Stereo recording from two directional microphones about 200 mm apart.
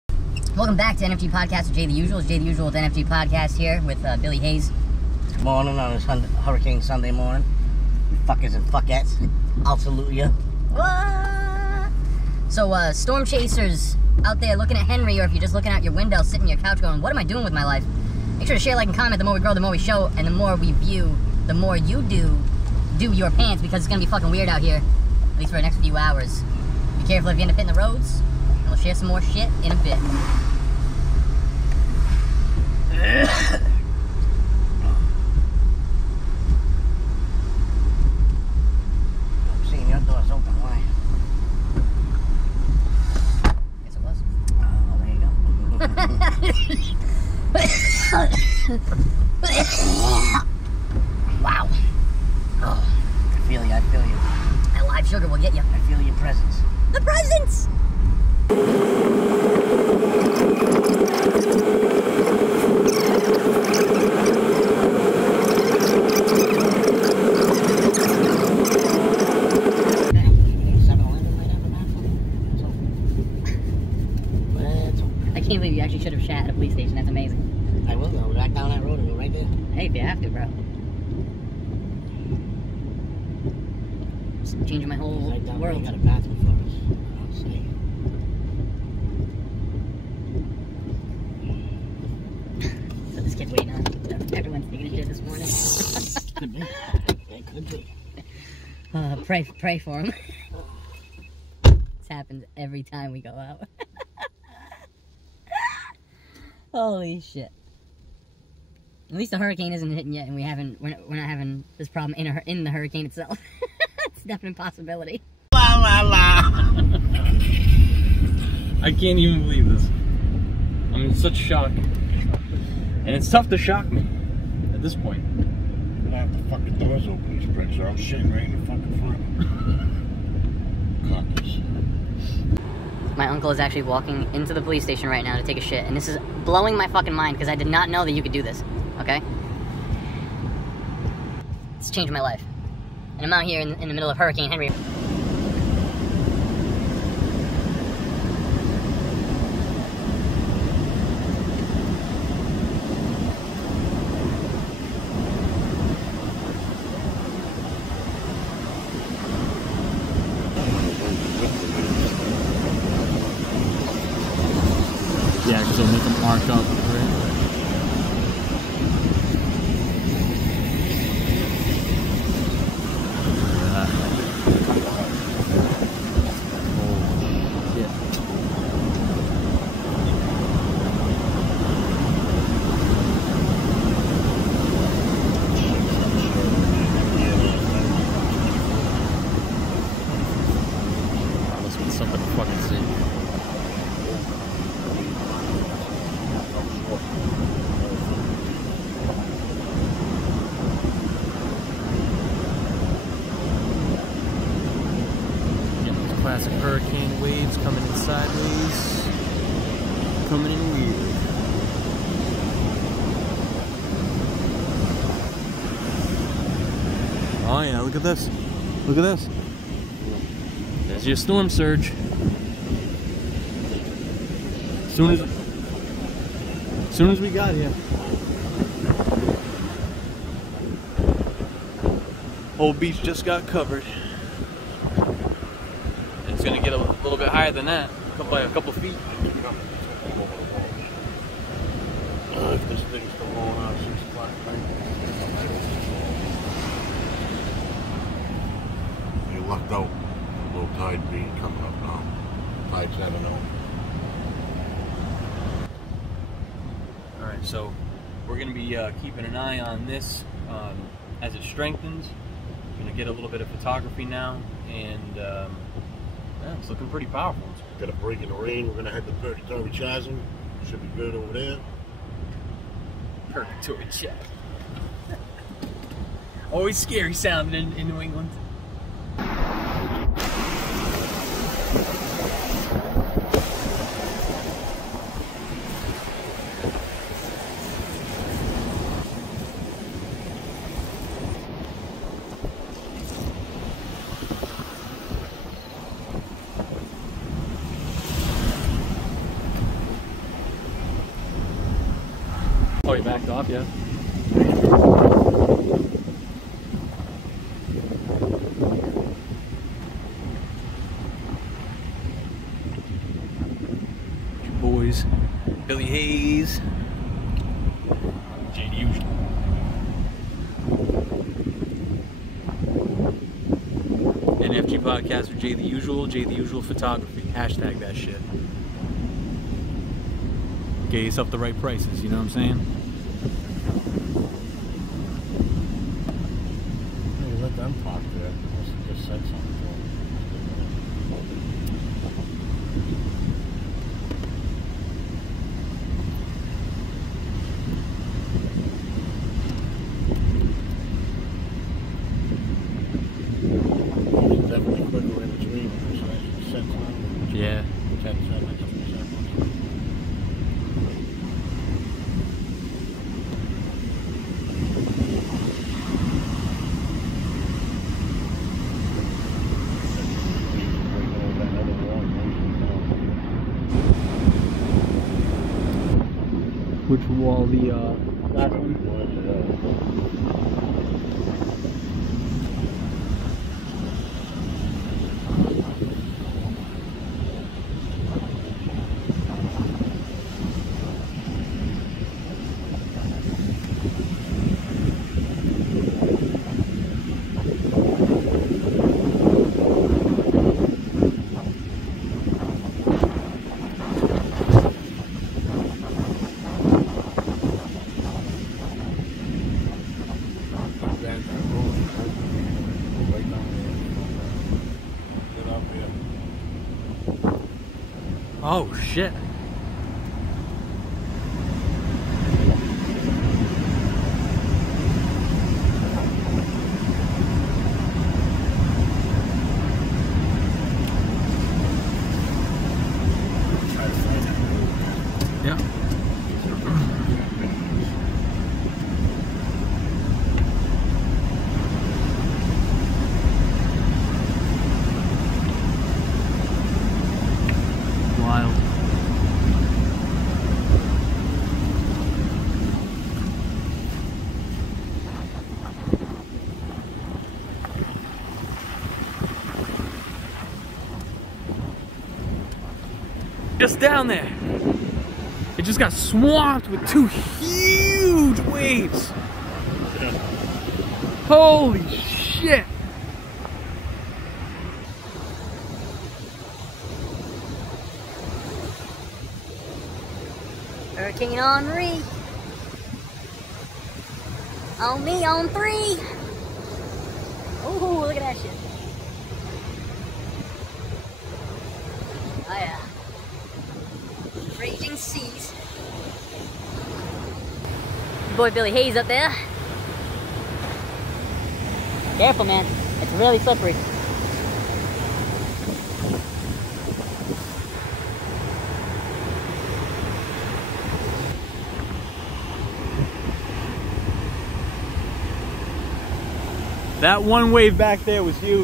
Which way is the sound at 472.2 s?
5° right (ahead or behind).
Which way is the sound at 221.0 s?
Centre (ahead or behind).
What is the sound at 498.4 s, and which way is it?
Speech, 5° left (ahead or behind).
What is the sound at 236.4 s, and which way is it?
Speech, 5° left (ahead or behind).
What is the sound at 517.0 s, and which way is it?
Speech, 10° left (ahead or behind).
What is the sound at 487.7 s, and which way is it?
A child's voice, 5° left (ahead or behind).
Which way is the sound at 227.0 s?
5° left (ahead or behind).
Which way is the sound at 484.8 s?
Centre (ahead or behind).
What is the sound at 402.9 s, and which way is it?
Wind noise, centre (ahead or behind).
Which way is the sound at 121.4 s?
90° left.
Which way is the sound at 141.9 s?
5° left (ahead or behind).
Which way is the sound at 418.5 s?
5° right (ahead or behind).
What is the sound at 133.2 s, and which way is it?
Speech, 5° right (ahead or behind).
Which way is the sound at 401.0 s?
Centre (ahead or behind).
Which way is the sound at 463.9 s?
Centre (ahead or behind).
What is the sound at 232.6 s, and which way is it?
Speech, centre (ahead or behind).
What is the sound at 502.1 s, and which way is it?
Speech, 20° left (ahead or behind).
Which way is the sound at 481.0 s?
Centre (ahead or behind).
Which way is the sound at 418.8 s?
5° left (ahead or behind).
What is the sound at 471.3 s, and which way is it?
Speech, 5° right (ahead or behind).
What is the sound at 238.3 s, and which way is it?
Speech, 10° left (ahead or behind).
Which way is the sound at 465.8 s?
Centre (ahead or behind).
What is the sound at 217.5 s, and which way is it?
Speech, 15° right (ahead or behind).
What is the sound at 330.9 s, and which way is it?
Speech, 5° right (ahead or behind).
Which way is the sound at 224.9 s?
10° left (ahead or behind).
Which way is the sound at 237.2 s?
Centre (ahead or behind).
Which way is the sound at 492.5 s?
5° left (ahead or behind).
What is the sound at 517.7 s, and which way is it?
Speech, 10° right (ahead or behind).